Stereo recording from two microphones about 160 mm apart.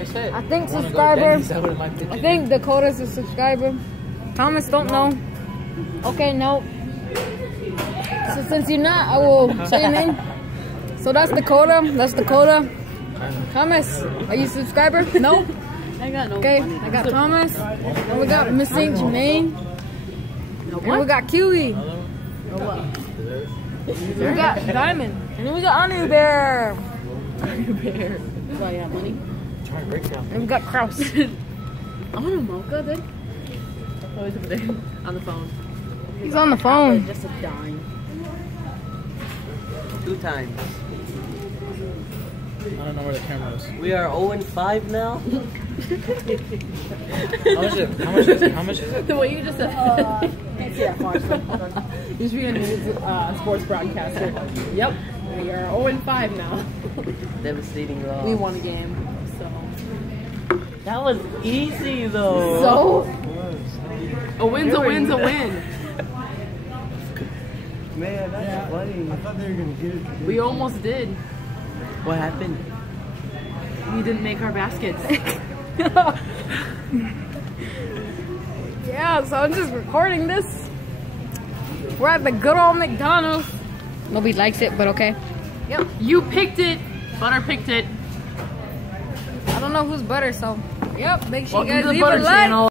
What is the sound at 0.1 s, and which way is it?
Speech, 25° right (ahead or behind).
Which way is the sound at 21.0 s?
20° right (ahead or behind).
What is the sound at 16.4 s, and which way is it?
Speech, 45° right (ahead or behind).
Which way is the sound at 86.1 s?
5° right (ahead or behind).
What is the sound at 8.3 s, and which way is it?
Speech, 20° right (ahead or behind).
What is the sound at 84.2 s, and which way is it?
Speech, 40° left (ahead or behind).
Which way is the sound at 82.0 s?
10° left (ahead or behind).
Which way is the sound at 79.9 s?
15° left (ahead or behind).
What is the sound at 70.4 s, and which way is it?
A man's voice, 5° right (ahead or behind).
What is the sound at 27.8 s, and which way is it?
Speech, 55° right (ahead or behind).